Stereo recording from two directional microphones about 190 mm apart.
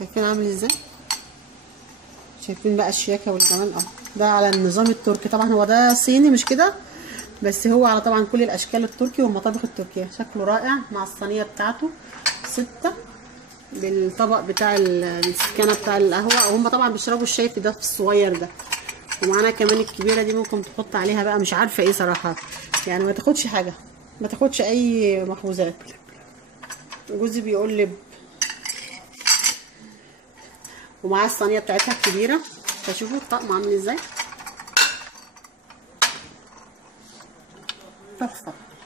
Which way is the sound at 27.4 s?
45° right (ahead or behind).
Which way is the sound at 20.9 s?
55° right (ahead or behind).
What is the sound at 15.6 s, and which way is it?
Speech, 55° right (ahead or behind).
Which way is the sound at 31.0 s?
45° right (ahead or behind).